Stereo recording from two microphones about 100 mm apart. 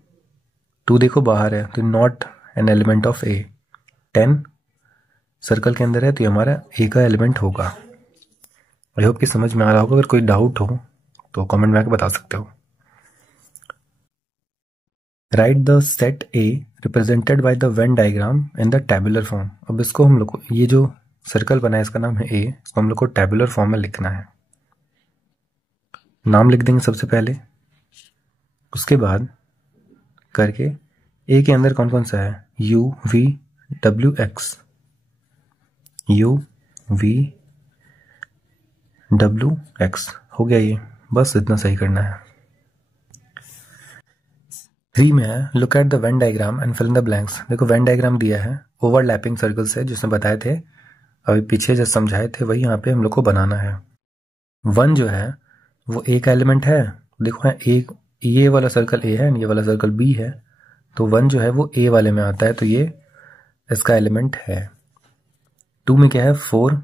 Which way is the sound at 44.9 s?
50° left (ahead or behind).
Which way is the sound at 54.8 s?
55° left (ahead or behind).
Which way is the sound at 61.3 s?
45° left (ahead or behind).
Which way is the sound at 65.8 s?
45° left (ahead or behind).